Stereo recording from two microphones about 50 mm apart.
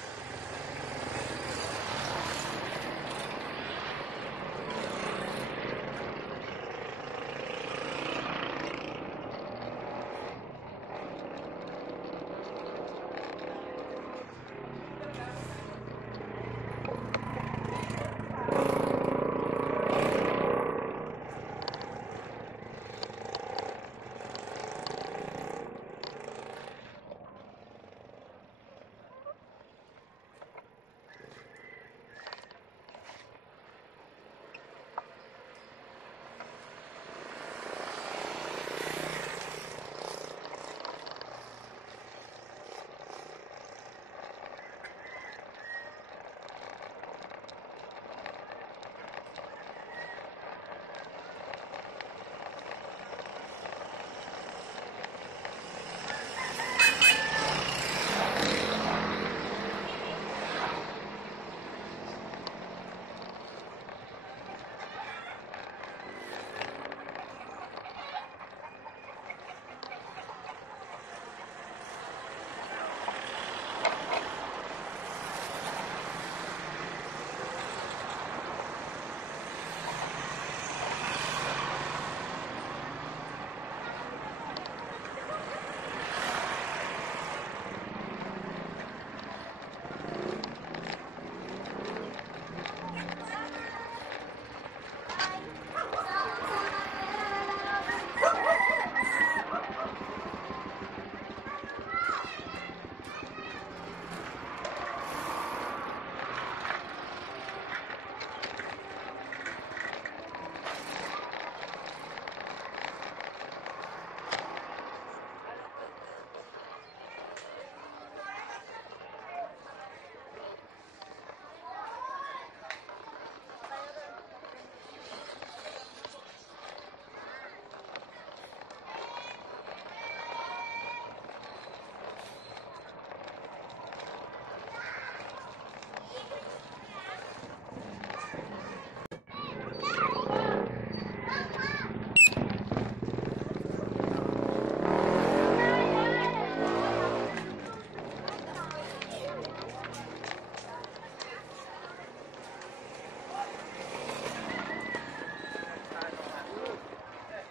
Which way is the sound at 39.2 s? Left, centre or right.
Right.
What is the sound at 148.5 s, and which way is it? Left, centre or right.
Run, right.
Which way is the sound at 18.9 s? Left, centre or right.
Right.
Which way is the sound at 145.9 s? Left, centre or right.
Centre.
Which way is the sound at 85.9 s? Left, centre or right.
Right.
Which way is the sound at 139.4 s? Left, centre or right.
Right.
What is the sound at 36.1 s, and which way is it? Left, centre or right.
Vehicle, right.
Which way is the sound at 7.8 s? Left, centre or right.
Right.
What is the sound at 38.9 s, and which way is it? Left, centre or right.
Vehicle, right.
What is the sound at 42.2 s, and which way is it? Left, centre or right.
Vehicle, right.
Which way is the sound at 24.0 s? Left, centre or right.
Right.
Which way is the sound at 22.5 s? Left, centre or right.
Right.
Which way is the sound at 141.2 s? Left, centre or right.
Right.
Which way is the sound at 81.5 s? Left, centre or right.
Right.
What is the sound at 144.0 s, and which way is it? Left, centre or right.
Vehicle, centre.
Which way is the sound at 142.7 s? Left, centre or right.
Right.